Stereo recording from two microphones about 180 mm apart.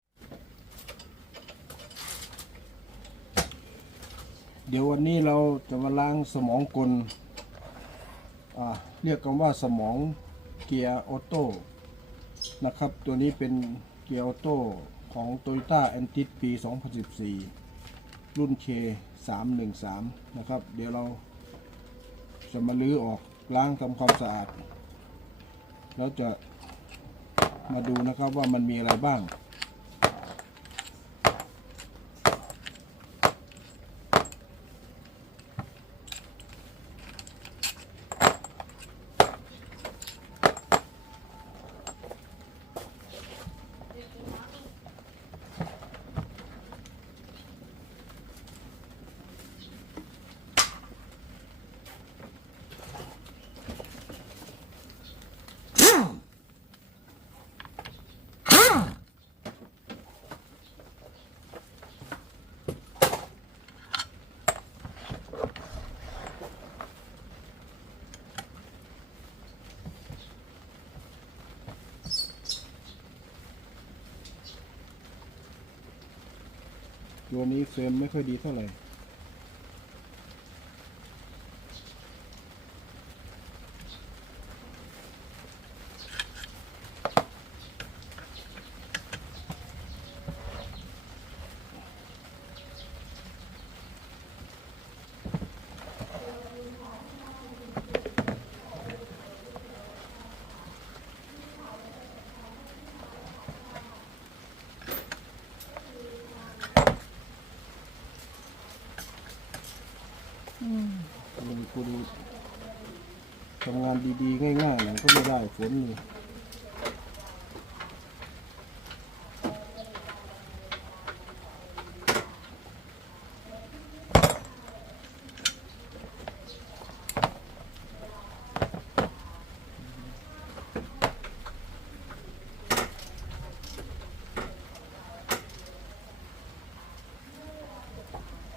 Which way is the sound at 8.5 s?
30° left (ahead or behind).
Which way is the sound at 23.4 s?
35° left (ahead or behind).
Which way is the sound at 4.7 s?
35° left (ahead or behind).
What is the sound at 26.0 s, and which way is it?
Speech, 35° left (ahead or behind).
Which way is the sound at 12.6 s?
35° left (ahead or behind).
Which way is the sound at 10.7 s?
30° left (ahead or behind).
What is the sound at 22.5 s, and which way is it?
Speech, 35° left (ahead or behind).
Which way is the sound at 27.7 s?
35° left (ahead or behind).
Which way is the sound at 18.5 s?
30° left (ahead or behind).